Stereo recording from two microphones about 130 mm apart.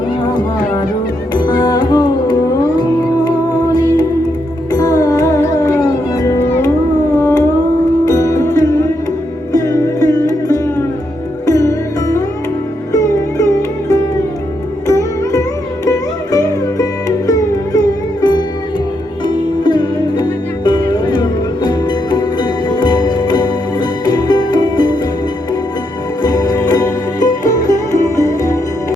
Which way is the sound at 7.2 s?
20° left (ahead or behind).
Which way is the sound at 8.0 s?
25° left (ahead or behind).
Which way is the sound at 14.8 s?
25° left (ahead or behind).